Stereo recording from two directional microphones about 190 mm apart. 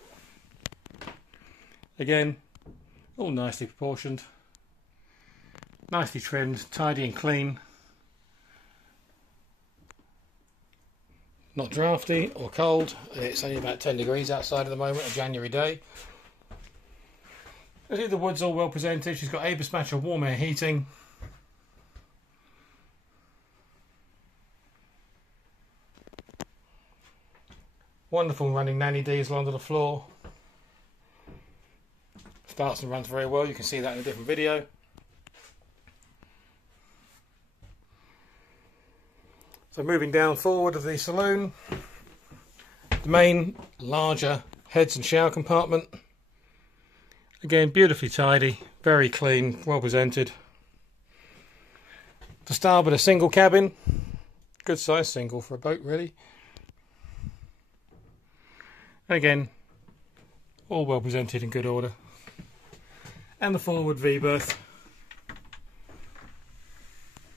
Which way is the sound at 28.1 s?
35° right (ahead or behind).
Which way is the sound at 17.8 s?
Centre (ahead or behind).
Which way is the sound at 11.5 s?
45° right (ahead or behind).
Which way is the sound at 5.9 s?
10° right (ahead or behind).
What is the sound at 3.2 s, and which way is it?
Speech, 15° left (ahead or behind).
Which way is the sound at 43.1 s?
Centre (ahead or behind).